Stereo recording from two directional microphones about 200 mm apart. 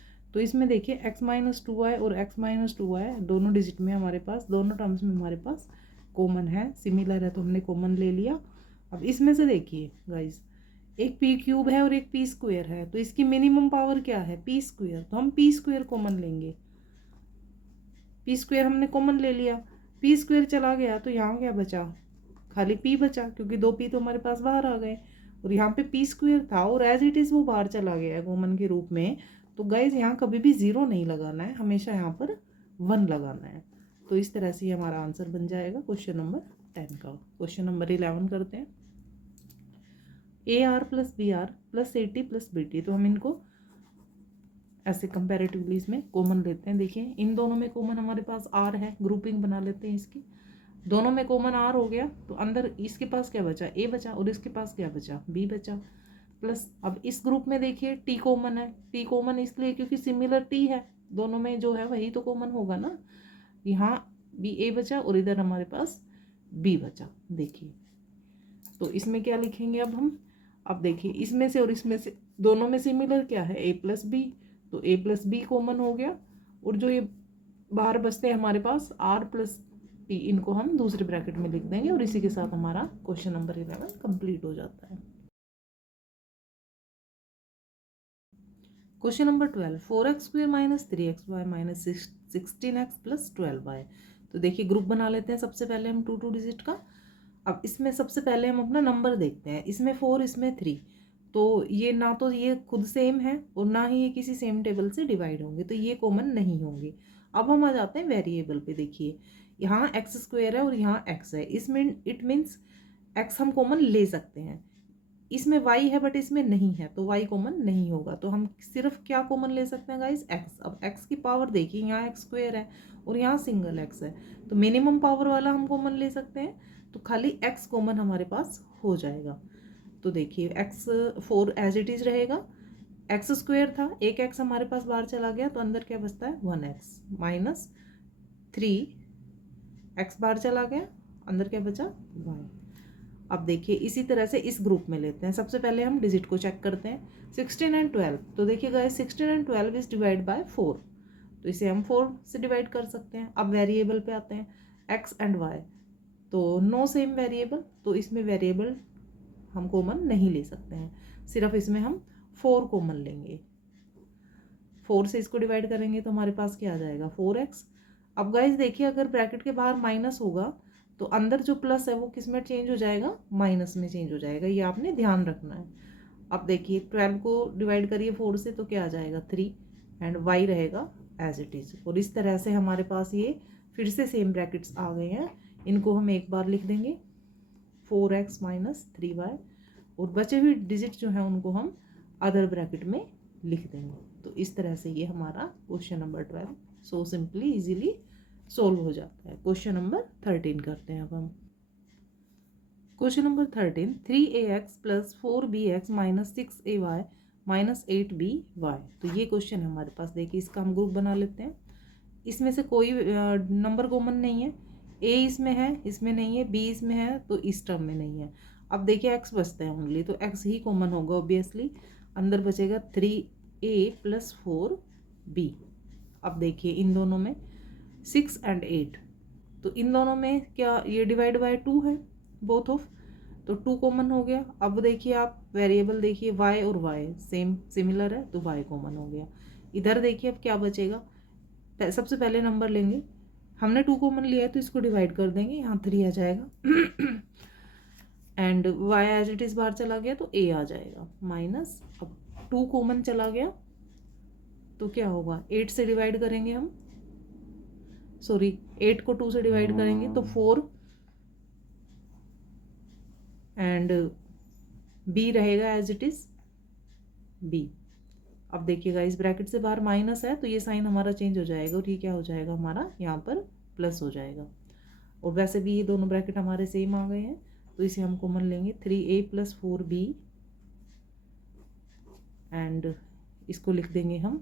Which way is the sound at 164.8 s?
45° right (ahead or behind).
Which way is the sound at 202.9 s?
50° right (ahead or behind).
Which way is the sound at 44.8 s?
45° right (ahead or behind).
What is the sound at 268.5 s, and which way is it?
A woman's voice, 50° right (ahead or behind).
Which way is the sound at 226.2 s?
50° right (ahead or behind).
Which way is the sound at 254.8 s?
50° right (ahead or behind).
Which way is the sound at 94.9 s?
50° right (ahead or behind).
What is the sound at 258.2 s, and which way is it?
A woman's voice, 50° right (ahead or behind).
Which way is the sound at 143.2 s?
50° right (ahead or behind).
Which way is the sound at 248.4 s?
50° right (ahead or behind).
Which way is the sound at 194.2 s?
45° right (ahead or behind).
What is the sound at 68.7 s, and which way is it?
Speech, 40° right (ahead or behind).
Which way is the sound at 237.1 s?
50° right (ahead or behind).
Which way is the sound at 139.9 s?
50° right (ahead or behind).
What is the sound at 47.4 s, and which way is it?
Speech, 40° right (ahead or behind).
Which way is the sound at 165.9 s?
45° right (ahead or behind).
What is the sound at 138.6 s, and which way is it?
Speech, 50° right (ahead or behind).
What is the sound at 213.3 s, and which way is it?
A woman's voice, 50° right (ahead or behind).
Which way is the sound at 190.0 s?
45° right (ahead or behind).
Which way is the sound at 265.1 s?
50° right (ahead or behind).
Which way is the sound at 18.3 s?
40° right (ahead or behind).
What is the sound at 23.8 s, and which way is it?
Speech, 40° right (ahead or behind).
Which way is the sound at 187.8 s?
45° right (ahead or behind).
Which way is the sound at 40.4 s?
45° right (ahead or behind).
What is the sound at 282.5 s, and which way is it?
A woman's voice, 50° right (ahead or behind).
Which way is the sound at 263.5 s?
50° right (ahead or behind).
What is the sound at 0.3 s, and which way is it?
Speech, 40° right (ahead or behind).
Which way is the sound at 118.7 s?
50° right (ahead or behind).